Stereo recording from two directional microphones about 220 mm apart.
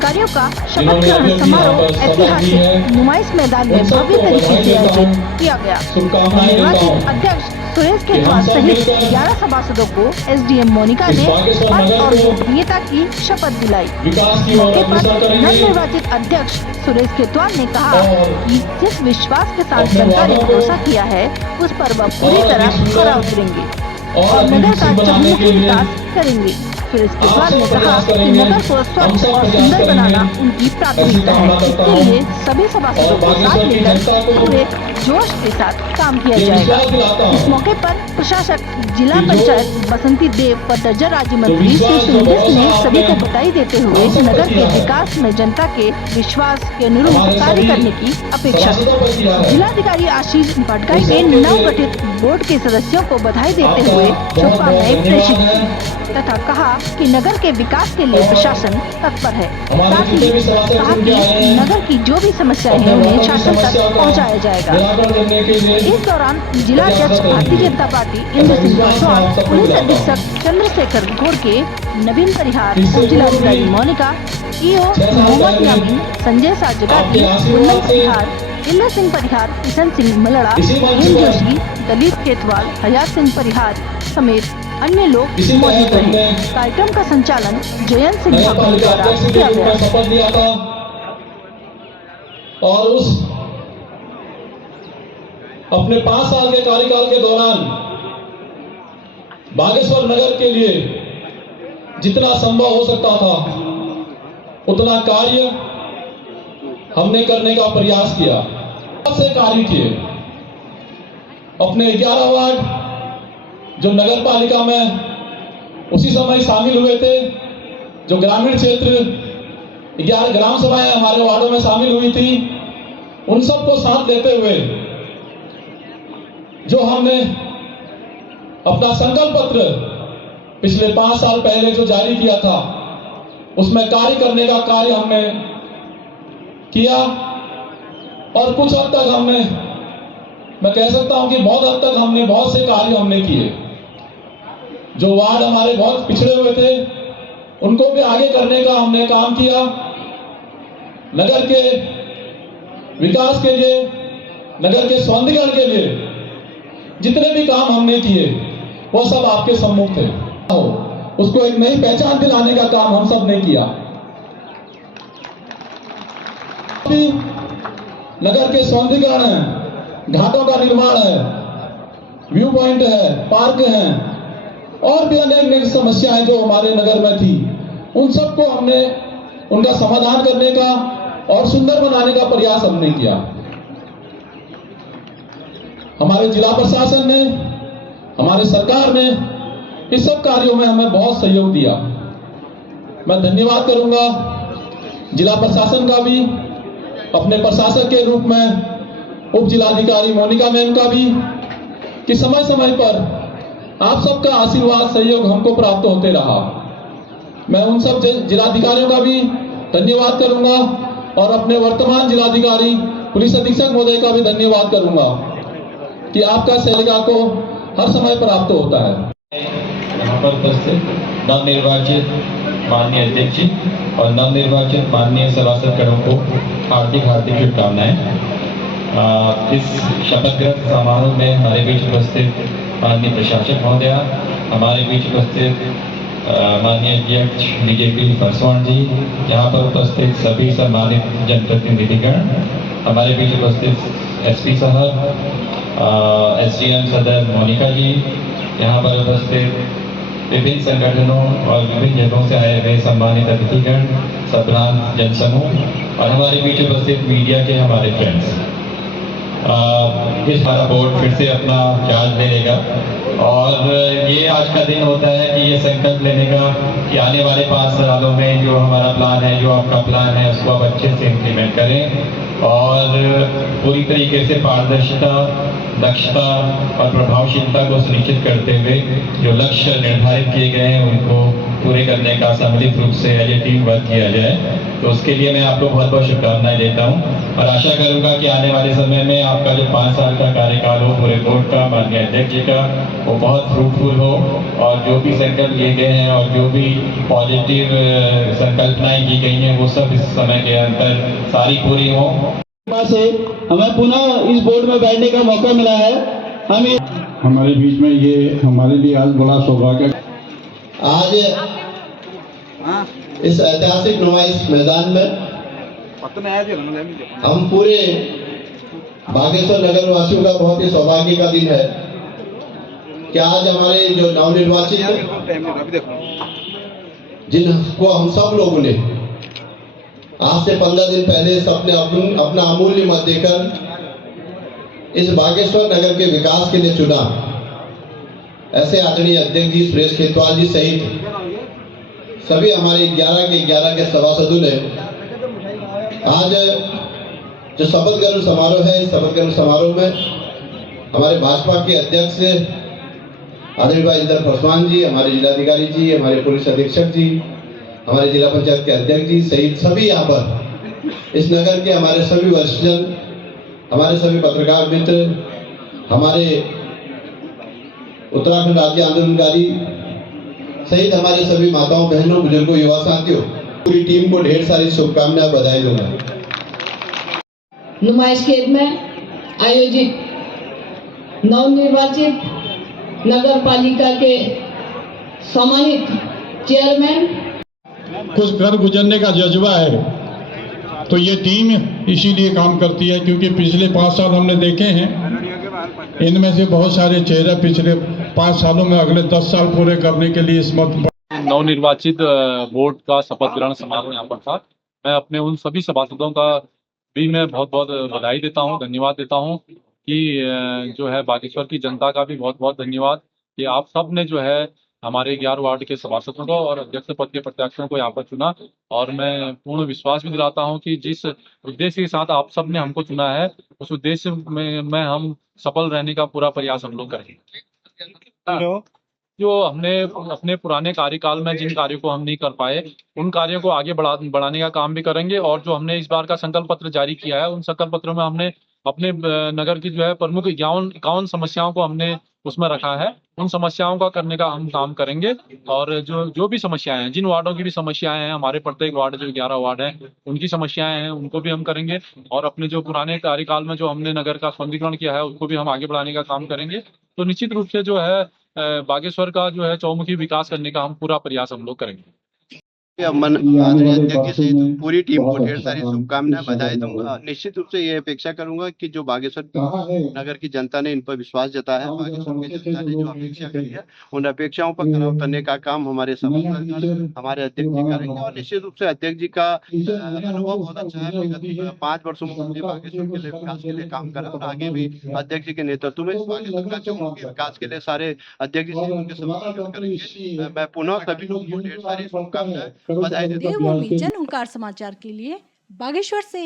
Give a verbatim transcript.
कार्यों का शपथ ग्रहण समारोह ऐतिहासिक नुमाइश मैदान में भव्य तरीके से आयोजित किया गया। निर्वाचित अध्यक्ष सुरेश खेतवाल सहित ग्यारह सभासदों को एसडीएम मोनिका ने पद और गोपनीयता की शपथ दिलाई। मौके पर नवनिर्वाचित अध्यक्ष सुरेश खेतवाल ने कहा कि जिस विश्वास के साथ जनता ने भरोसा किया है उस पर वह पूरी तरह खरा उतरेंगे और नगर का चहुमुखी विकास करेंगे। सुरेश खेतवाल ने कहा कि नगर को स्वच्छ और सुंदर बनाना उनकी प्राथमिकता है। इसके लिए सभी सभासदों को साथ मिलकर पूरे जोश के साथ काम किया जाएगा। इस मौके पर प्रशासक जिला पंचायत बसंती देव व दर्जा राज्य मंत्री श्री सुंदर ने सभी को बधाई देते हुए नगर के विकास में जनता के विश्वास के अनुरूप कार्य करने की अपेक्षा की। जिलाधिकारी आशीष भटगाई ने नव गठित बोर्ड के सदस्यों को बधाई देते हुए शुभकामनाएं प्रेषित की तथा कहा कि नगर के विकास के लिए प्रशासन तत्पर है। साथ ही कहा कि नगर की जो भी समस्याएं हैं उन्हें शासन तक पहुंचाया जाएगा। इस दौरान जिला अध्यक्ष भारतीय जनता पार्टी इंद्र सिंह जायसवाल, पुलिस अधीक्षक चंद्रशेखर घोड़के, नवीन परिहार, उप जिलाधिकारी मोनिका, ईओ मोहम्मद यामीन, संजय साजगाती, मुन्ना परिहार, इंद्र सिंह परिहार, किशन सिंह मलड़ा, हेम जोशी, दलीप खेतवाल, हयात सिंह परिहार समेत अन्य लोग मौजूद रहे। कार्यक्रम का संचालन जयंत सिंह ठाकुर द्वारा किया गया। शपथ लिया था और उस अपने पांच साल के कार्यकाल के दौरान बागेश्वर नगर के लिए जितना संभव हो सकता था उतना कार्य हमने करने का प्रयास किया। बहुत से कार्य किए। अपने ग्यारह वार्ड जो नगर पालिका में उसी समय शामिल हुए थे, जो ग्रामीण क्षेत्र ग्यारह ग्राम सभाएं हमारे वार्डों में शामिल हुई थी, उन सबको साथ लेते हुए जो हमने अपना संकल्प पत्र पिछले पांच साल पहले जो जारी किया था उसमें कार्य करने का कार्य हमने किया और कुछ हद तक हमने, मैं कह सकता हूं कि बहुत हद तक हमने बहुत से कार्य हमने किए। जो वार्ड हमारे बहुत पिछड़े हुए थे उनको भी आगे करने का हमने काम किया। नगर के विकास के लिए, नगर के सौंदर्यीकरण के लिए जितने भी काम हमने किए वो सब आपके सम्मुख थे। उसको एक नई पहचान दिलाने का काम हम सब ने किया। नगर के सौंदर्यीकरण है, घाटों का निर्माण है, व्यू पॉइंट है, पार्क है और भी अनेक अनेक समस्याएं जो हमारे नगर में थी, उन सबको हमने उनका समाधान करने का और सुंदर बनाने का प्रयास हमने किया। हमारे जिला प्रशासन ने, हमारे सरकार ने इस सब कार्यों में हमें बहुत सहयोग दिया। मैं धन्यवाद करूंगा जिला प्रशासन का भी, अपने प्रशासक के रूप में उप जिलाधिकारी मोनिका मैम का भी, कि समय समय पर आप सबका आशीर्वाद सहयोग हमको प्राप्त होते रहा। मैं उन सब जिलाधिकारियों का भी धन्यवाद करूंगा और अपने वर्तमान जिलाधिकारी पुलिस अधीक्षक महोदय का भी धन्यवाद करूंगा कि आपका सहयोग को हर समय प्राप्त होता है। यहाँ पर उपस्थित नवनिर्वाचित माननीय अध्यक्ष और नवनिर्वाचित माननीय सभासदगणों को हार्दिक हार्दिक शुभकामनाएं। इस शपथ ग्रहण समारोह में हमारे बीच उपस्थित माननीय प्रशासक महोदया, हमारे बीच उपस्थित माननीय अध्यक्ष बीजेपी पासवान जी, यहाँ पर उपस्थित सभी सम्मानित जनप्रतिनिधिगण, हमारे बीच उपस्थित एसपी साहब, एसडीएम सदर मोनिका जी, यहाँ पर उपस्थित विभिन्न संगठनों और विभिन्न जगहों से आए हुए सम्मानित अतिथिगण, सभ्रांत जनसमूह और हमारे बीच उपस्थित मीडिया के हमारे फ्रेंड्स। इस बार बोर्ड फिर से अपना चार्ज ले लेगा और ये आज का दिन होता है कि ये संकल्प लेने का कि आने वाले पाँच सालों में जो हमारा प्लान है, जो आपका प्लान है, उसको आप अच्छे से इम्प्लीमेंट करें और पूरी तरीके से पारदर्शिता, दक्षता और प्रभावशीलता को सुनिश्चित करते हुए जो लक्ष्य निर्धारित किए गए हैं उनको पूरे करने का सम्मिलित रूप से एज ए टीम वर्क किया जाए। तो उसके लिए मैं आपको बहुत बहुत शुभकामनाएं देता हूं और आशा करूंगा कि आने वाले समय में आपका जो पाँच साल का कार्यकाल हो पूरे बोर्ड का, माननीय अध्यक्ष जी का, वो बहुत फ्रूटफुल हो और जो भी संकल्प लिए गए हैं और जो भी पॉजिटिव संकल्पनाएं की गई हैं वो सब इस समय के अंदर सारी पूरी हों। से हमें पुनः इस बोर्ड में बैठने का मौका मिला है। हमें हमारे बीच में ये हमारे लिए आज बड़ा सौभाग्य। आज इस ऐतिहासिक नुमाइश मैदान में हम पूरे बागेश्वर नगर वासियों का बहुत ही सौभाग्य का दिन है कि आज हमारे जो नवनिर्वाचित जिनको हम सब लोगों ने आज से पंद्रह दिन पहले सबने अपना अमूल्य मत देकर इस बागेश्वर नगर के विकास के लिए चुना, ऐसे आदरणीय अध्यक्ष जी सुरेश खेतवाल जी सहित सभी हमारे ग्यारह के ग्यारह के सभासदों ने आज जो शपथ ग्रहण समारोह है, इस शपथ ग्रहण समारोह में हमारे भाजपा के अध्यक्ष आदरणीय भाई इंदर पासवान जी, हमारे जिलाधिकारी जी, हमारे पुलिस अधीक्षक जी, हमारे जिला पंचायत के अध्यक्ष जी सहित सभी यहाँ पर इस नगर के हमारे सभी वरिष्ठजन, हमारे सभी पत्रकार मित्र, हमारे उत्तराखंड राज्य आंदोलनकारी सहित हमारे सभी माताओं, बहनों, बुजुर्गों, युवा साथियों, पूरी टीम को ढेर सारी शुभकामनाएं, बधाई दूंगा। नुमाइश खेत में आयोजित नवनिर्वाचित नगर पालिका के सम्मानित चेयरमैन, कुछ कर गुजरने का जज्बा है तो ये टीम इसीलिए काम करती है क्योंकि पिछले पाँच साल हमने देखे हैं, इनमें से बहुत सारे चेहरे पिछले पाँच सालों में अगले दस साल पूरे करने के लिए इस मत नवनिर्वाचित बोर्ड का शपथ ग्रहण समारोह यहाँ पर था। मैं अपने उन सभी सभासदों का भी मैं बहुत बहुत बधाई देता हूँ, धन्यवाद देता हूँ कि जो है बागेश्वर की जनता का भी बहुत बहुत धन्यवाद कि आप सब ने जो है हमारे ग्यारह वार्ड के सभासदों को और अध्यक्ष पद के प्रत्याशियों को यहाँ पर चुना और मैं पूर्ण विश्वास भी दिलाता हूँ कि जिस उद्देश्य के साथ आप सब ने हमको चुना है उस उद्देश्य में, में हम सफल रहने का पूरा प्रयास हम लोग करेंगे। जो हमने अपने पुराने कार्यकाल में जिन कार्यों को हम नहीं कर पाए उन कार्यों को आगे बढ़ा बढ़ाने का काम भी करेंगे और जो हमने इस बार का संकल्प पत्र जारी किया है उन संकल्प पत्रों में हमने अपने नगर की जो है प्रमुख इक्यावन इक्यावन समस्याओं को हमने उसमें रखा है। उन समस्याओं का करने का हम काम करेंगे और जो जो भी समस्याएं हैं, जिन वार्डों की भी समस्याएं हैं, हमारे प्रत्येक वार्ड जो ग्यारह वार्ड हैं उनकी समस्याएं हैं उनको भी हम करेंगे और अपने जो पुराने कार्यकाल में जो हमने नगर का सौंदर्यीकरण किया है उसको भी हम आगे बढ़ाने का काम करेंगे। तो निश्चित रूप से जो है बागेश्वर का जो है चौमुखी विकास करने का हम पूरा प्रयास हम लोग करेंगे। पूरी टीम को ढेर सारी शुभकामनाएं, बधाई दूंगा। निश्चित रूप से ये अपेक्षा करूंगा कि जो बागेश्वर नगर की जनता ने इन पर विश्वास जताया है, बागेश्वर की जनता ने जो अपेक्षा करी है उन अपेक्षाओं पर खरा उतरने का काम हमारे हमारे अध्यक्ष जी करेंगे और निश्चित रूप से अध्यक्ष जी का अनुभव बहुत अच्छा है। पांच वर्षों में उन्होंने बागेश्वर के लिए विकास के लिए काम करा और आगे भी अध्यक्ष जी के नेतृत्व में बागेश्वर का चौमुखी विकास के लिए सारे अध्यक्ष जी उनके समर्थन करेंगे। मैं पुनः सभी लोगों को ढेर सारी शुभकामनाएं, बधाई देता हूं। देवभूमि जन ओंकार समाचार के लिए बागेश्वर से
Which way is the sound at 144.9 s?
40° left (ahead or behind).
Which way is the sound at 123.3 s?
45° left (ahead or behind).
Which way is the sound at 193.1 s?
40° left (ahead or behind).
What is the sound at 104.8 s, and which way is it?
A man's voice, 40° left (ahead or behind).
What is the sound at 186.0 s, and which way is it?
A man's voice, 40° left (ahead or behind).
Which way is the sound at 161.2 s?
45° left (ahead or behind).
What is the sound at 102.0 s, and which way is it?
A man's voice, 45° left (ahead or behind).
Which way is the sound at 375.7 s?
50° right (ahead or behind).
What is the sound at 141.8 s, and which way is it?
Speech, 40° left (ahead or behind).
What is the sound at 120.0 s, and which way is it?
A man's voice, 45° left (ahead or behind).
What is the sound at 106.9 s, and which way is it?
A man's voice, 45° left (ahead or behind).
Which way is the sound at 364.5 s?
45° left (ahead or behind).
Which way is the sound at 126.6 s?
45° left (ahead or behind).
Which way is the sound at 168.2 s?
40° left (ahead or behind).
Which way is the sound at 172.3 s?
45° left (ahead or behind).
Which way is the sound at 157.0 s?
40° left (ahead or behind).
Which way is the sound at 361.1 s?
45° left (ahead or behind).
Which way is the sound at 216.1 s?
45° left (ahead or behind).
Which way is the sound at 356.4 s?
45° left (ahead or behind).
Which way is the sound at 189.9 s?
45° left (ahead or behind).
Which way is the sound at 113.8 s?
45° left (ahead or behind).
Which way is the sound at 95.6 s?
45° left (ahead or behind).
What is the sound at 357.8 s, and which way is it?
A man's voice, 45° left (ahead or behind).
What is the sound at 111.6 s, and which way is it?
A man's voice, 45° left (ahead or behind).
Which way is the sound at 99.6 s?
45° left (ahead or behind).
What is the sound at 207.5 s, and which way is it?
A man's voice, 45° left (ahead or behind).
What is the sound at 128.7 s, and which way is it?
A man's voice, 45° left (ahead or behind).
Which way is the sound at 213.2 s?
45° left (ahead or behind).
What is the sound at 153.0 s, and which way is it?
A man's voice, 40° left (ahead or behind).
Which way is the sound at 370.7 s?
45° left (ahead or behind).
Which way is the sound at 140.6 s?
40° left (ahead or behind).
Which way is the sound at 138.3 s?
40° left (ahead or behind).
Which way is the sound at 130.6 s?
45° left (ahead or behind).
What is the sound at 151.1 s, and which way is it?
A man's voice, 40° left (ahead or behind).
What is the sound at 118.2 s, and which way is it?
A man's voice, 45° left (ahead or behind).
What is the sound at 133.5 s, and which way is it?
A man's voice, 40° left (ahead or behind).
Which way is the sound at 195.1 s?
45° left (ahead or behind).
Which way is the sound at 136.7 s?
40° left (ahead or behind).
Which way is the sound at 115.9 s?
45° left (ahead or behind).